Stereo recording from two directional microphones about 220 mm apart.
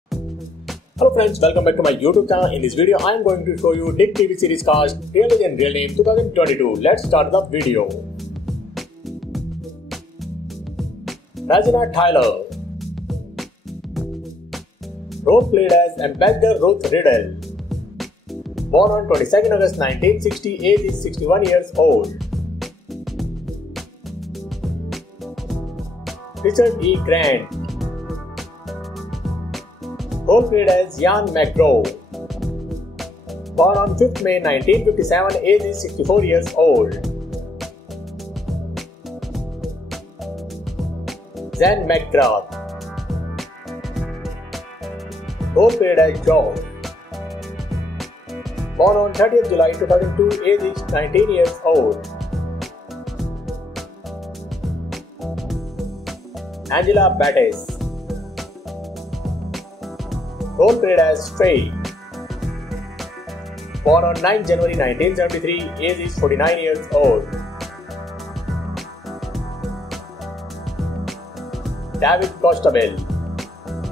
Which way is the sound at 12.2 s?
Centre (ahead or behind).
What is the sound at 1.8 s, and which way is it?
Speech, centre (ahead or behind).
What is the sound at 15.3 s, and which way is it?
Speech, centre (ahead or behind).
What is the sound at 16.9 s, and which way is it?
Speech, 20° left (ahead or behind).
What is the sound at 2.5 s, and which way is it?
Speech, 25° left (ahead or behind).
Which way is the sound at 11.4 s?
20° left (ahead or behind).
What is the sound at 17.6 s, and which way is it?
Music, centre (ahead or behind).